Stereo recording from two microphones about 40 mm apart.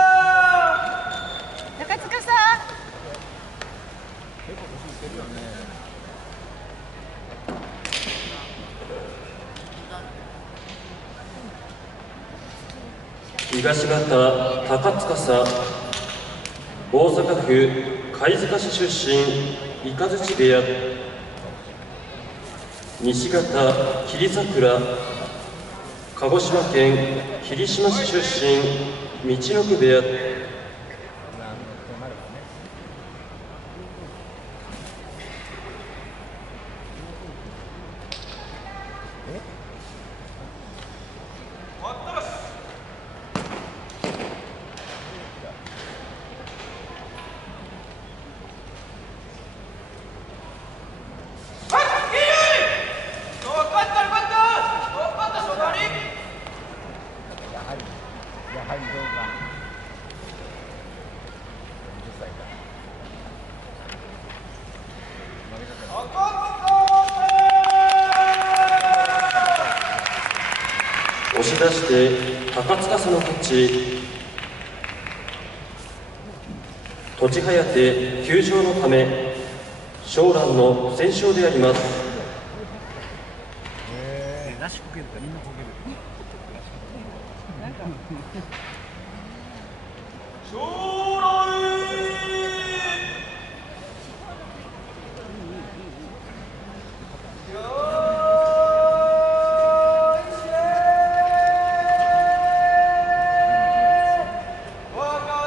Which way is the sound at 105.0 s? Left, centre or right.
Centre.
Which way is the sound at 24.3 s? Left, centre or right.
Centre.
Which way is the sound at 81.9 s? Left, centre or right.
Left.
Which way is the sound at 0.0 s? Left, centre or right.
Centre.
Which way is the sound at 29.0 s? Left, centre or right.
Centre.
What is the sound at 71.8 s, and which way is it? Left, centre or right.
A man's voice, left.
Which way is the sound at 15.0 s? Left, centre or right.
Centre.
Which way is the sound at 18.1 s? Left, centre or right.
Centre.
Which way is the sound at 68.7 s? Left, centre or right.
Left.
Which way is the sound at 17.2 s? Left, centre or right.
Centre.